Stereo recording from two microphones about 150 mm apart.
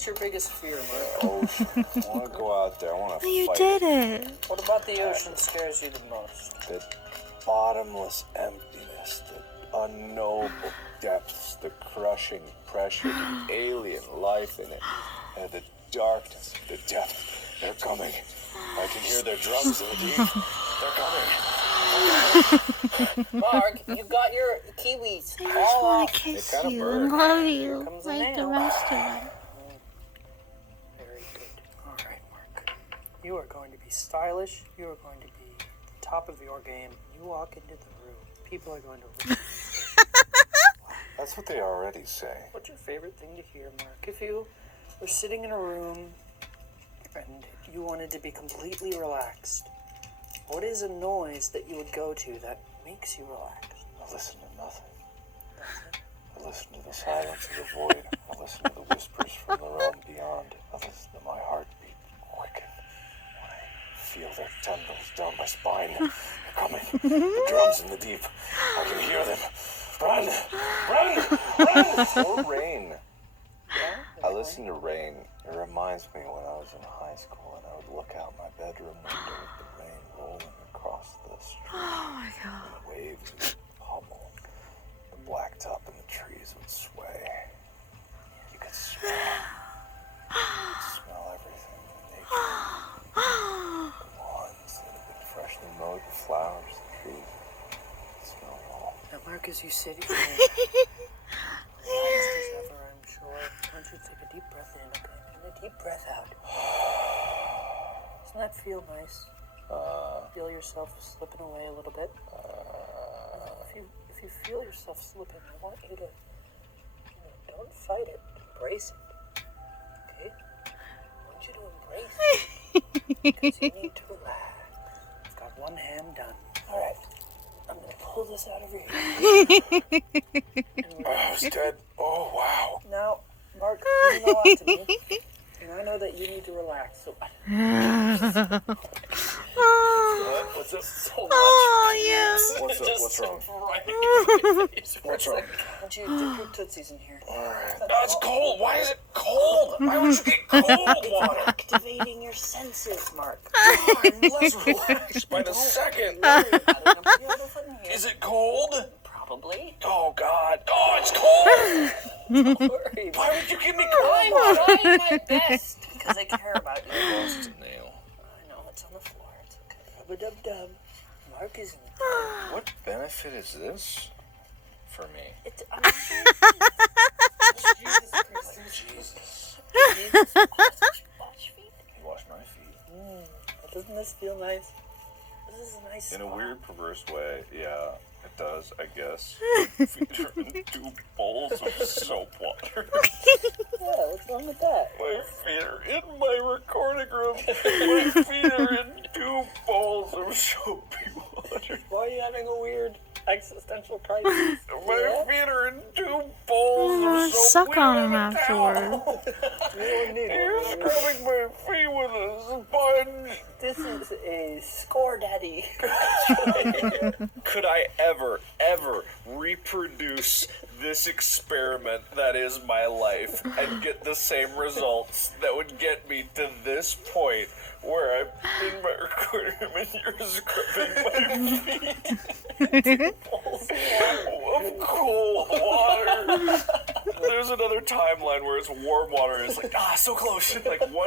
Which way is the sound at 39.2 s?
15° right (ahead or behind).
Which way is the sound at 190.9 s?
30° right (ahead or behind).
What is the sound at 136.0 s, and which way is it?
Speech, 20° left (ahead or behind).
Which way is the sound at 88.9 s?
15° right (ahead or behind).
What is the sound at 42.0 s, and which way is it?
Speech, 50° right (ahead or behind).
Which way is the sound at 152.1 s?
20° left (ahead or behind).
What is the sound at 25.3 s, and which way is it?
Speech, 15° right (ahead or behind).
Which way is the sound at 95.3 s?
20° left (ahead or behind).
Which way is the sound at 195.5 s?
40° right (ahead or behind).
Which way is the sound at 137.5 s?
15° right (ahead or behind).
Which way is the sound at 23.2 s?
15° right (ahead or behind).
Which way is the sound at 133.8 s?
10° right (ahead or behind).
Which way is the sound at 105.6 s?
45° right (ahead or behind).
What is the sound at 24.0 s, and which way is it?
Speech, 25° left (ahead or behind).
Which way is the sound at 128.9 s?
10° right (ahead or behind).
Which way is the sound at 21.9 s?
25° left (ahead or behind).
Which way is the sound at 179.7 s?
10° right (ahead or behind).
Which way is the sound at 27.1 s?
15° right (ahead or behind).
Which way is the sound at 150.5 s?
10° right (ahead or behind).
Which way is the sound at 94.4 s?
45° right (ahead or behind).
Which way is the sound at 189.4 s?
10° right (ahead or behind).